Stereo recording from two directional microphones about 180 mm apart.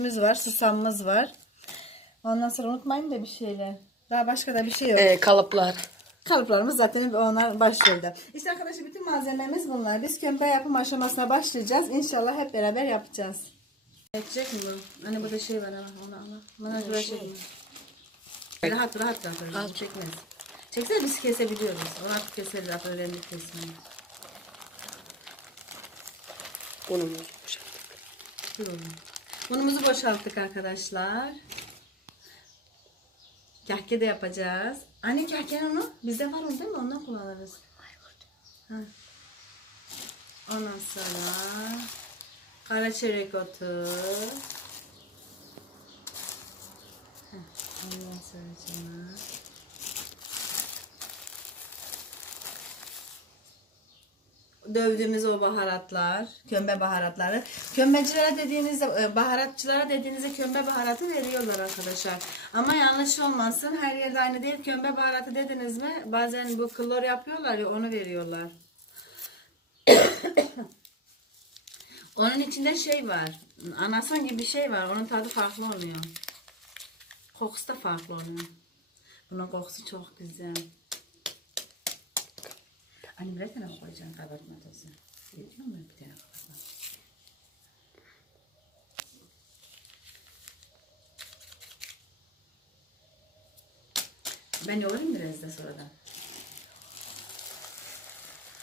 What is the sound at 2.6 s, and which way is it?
Speech, 30° left (ahead or behind).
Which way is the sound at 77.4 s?
65° left (ahead or behind).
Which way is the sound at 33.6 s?
65° left (ahead or behind).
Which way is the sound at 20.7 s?
65° left (ahead or behind).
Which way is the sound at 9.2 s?
35° left (ahead or behind).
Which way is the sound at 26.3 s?
5° right (ahead or behind).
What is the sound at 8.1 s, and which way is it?
A woman's voice, 60° left (ahead or behind).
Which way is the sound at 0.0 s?
40° left (ahead or behind).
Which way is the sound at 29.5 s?
60° left (ahead or behind).